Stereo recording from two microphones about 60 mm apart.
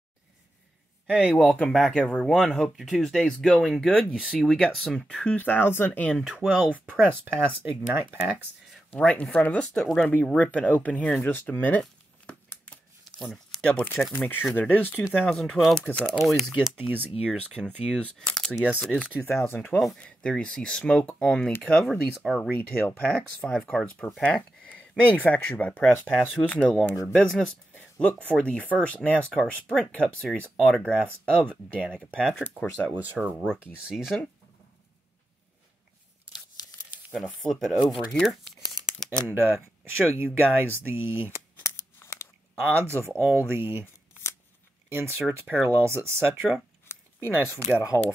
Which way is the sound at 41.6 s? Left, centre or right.
Left.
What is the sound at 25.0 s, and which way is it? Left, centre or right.
Speech, left.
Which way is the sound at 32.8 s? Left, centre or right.
Right.